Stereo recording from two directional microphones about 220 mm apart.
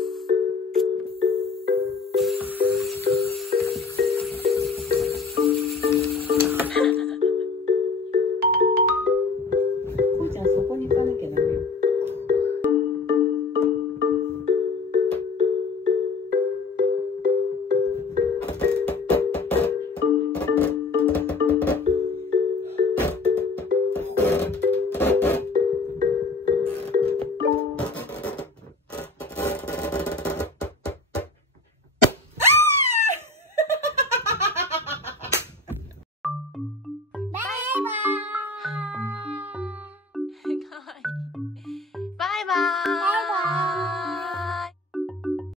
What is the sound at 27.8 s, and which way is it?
Music, 5° left (ahead or behind).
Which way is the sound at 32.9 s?
10° right (ahead or behind).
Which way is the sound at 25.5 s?
40° right (ahead or behind).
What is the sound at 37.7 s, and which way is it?
Music, 10° right (ahead or behind).